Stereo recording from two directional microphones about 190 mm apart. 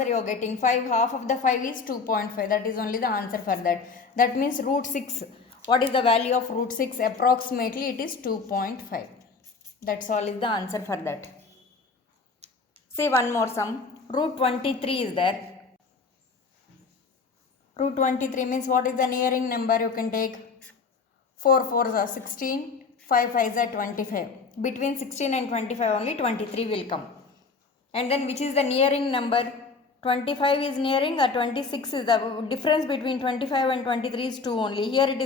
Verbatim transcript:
You are getting five. Half of the five is two point five. That is only the answer for that. That means root six. What is the value of root six? Approximately it is two point five. That's all is the answer for that. See one more sum. Root twenty-three is there. Root twenty-three means what is the nearing number? You can take four fours are sixteen, five fives are twenty-five. Between sixteen and twenty-five only twenty-three will come. And then which is the nearing number? twenty-five is nearing or twenty-six is the difference between twenty-five and twenty-three is two only. Here it is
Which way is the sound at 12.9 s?
15° left (ahead or behind).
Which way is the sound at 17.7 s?
35° left (ahead or behind).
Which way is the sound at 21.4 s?
50° left (ahead or behind).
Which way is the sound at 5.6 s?
25° left (ahead or behind).